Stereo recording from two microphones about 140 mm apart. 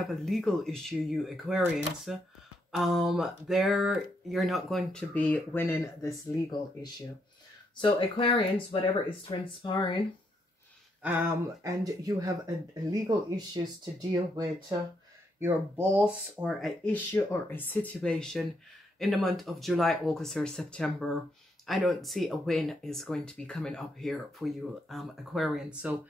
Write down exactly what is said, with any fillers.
a legal issue, you Aquarians, um, there you're not going to be winning this legal issue. So Aquarians, whatever is transpiring, um, and you have a, a legal issues to deal with uh, your boss or an issue or a situation in the month of July, August, or September, I don't see a win is going to be coming up here for you, um, Aquarians. So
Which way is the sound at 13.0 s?
30° right (ahead or behind).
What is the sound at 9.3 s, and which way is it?
Speech, 35° left (ahead or behind).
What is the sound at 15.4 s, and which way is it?
Speech, 15° right (ahead or behind).